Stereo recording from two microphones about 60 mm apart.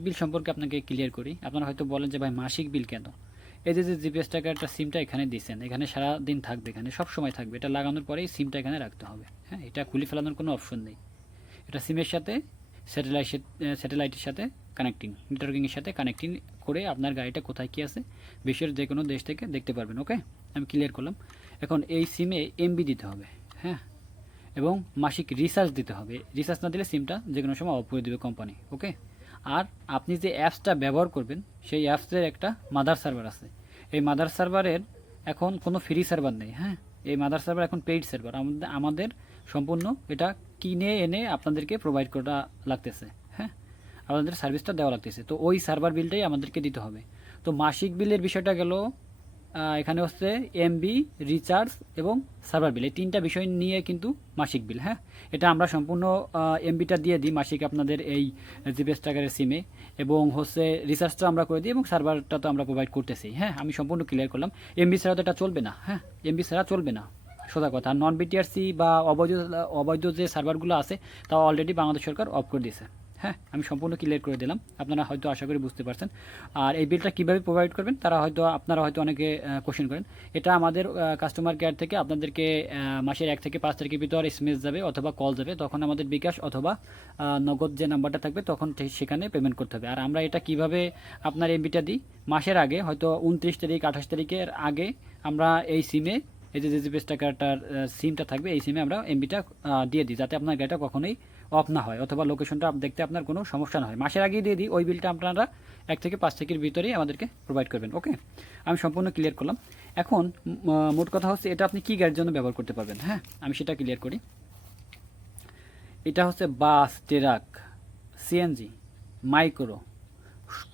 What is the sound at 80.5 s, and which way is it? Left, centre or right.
Speech, right.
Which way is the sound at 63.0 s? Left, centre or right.
Centre.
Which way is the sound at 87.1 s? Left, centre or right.
Right.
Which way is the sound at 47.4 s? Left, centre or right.
Right.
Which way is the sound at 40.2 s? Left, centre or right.
Right.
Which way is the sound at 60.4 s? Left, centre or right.
Right.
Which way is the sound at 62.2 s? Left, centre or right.
Centre.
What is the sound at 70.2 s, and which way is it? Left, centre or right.
Speech, centre.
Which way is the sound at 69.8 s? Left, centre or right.
Right.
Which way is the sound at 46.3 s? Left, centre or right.
Centre.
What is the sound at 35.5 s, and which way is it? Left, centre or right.
Speech, right.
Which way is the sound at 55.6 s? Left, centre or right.
Right.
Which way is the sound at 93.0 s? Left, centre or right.
Right.